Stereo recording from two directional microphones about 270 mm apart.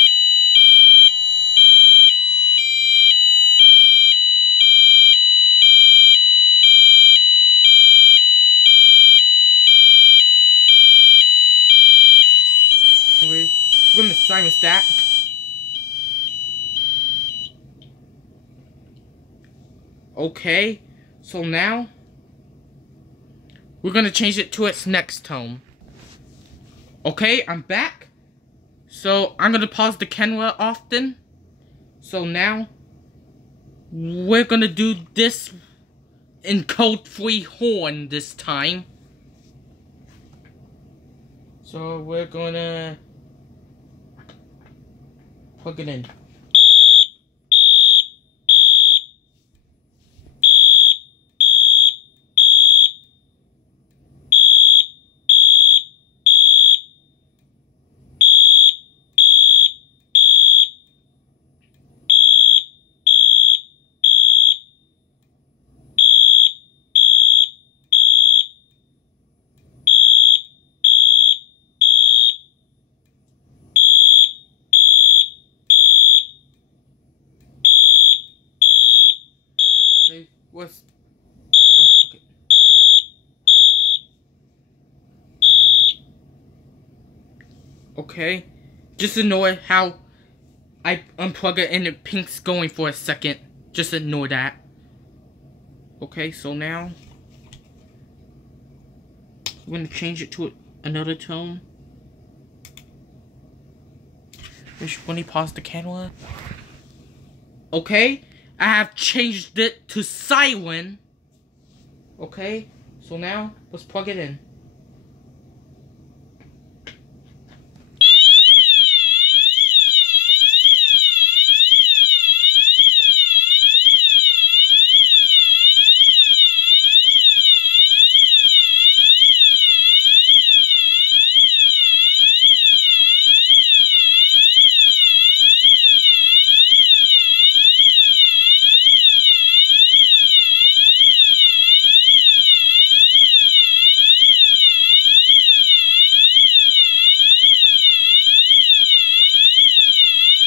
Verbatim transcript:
Okay, we're gonna silence that. Okay, so now we're gonna change it to its next tone. Okay, I'm back. So I'm gonna pause the camera often. So now we're gonna do this in code-free horn this time. So we're gonna plug it in. Okay, what's unplug it. Okay, just ignore how I unplug it and the pink's going for a second. Just ignore that. Okay, so now I'm gonna change it to another tone. When you pause the camera. Okay. I have changed it to silent. Okay, so now let's plug it in.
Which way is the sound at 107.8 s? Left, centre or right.
Centre.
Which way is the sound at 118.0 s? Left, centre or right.
Centre.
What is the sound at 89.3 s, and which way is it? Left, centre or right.
Speech, left.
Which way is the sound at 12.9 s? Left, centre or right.
Left.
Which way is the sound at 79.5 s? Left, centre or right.
Centre.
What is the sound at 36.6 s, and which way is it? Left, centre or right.
Speech, centre.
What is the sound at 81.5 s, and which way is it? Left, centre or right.
Fire alarm, centre.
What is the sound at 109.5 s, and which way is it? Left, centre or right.
Speech, left.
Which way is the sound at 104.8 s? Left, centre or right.
Centre.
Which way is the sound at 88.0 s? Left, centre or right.
Centre.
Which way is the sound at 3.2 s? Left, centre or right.
Right.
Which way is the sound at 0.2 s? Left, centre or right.
Right.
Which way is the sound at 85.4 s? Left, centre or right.
Centre.